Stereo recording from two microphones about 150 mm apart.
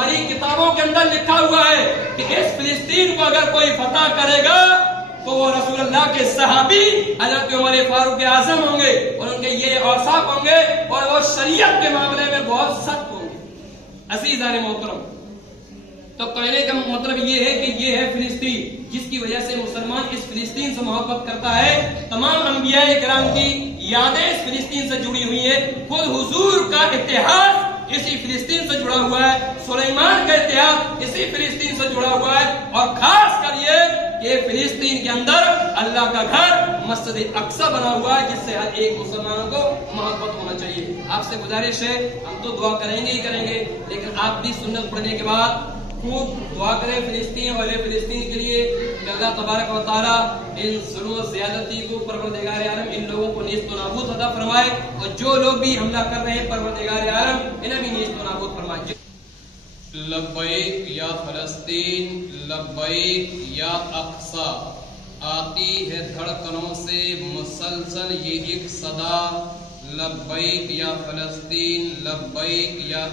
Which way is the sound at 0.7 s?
10° right (ahead or behind).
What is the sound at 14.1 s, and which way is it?
Speech, 10° right (ahead or behind).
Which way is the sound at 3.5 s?
Centre (ahead or behind).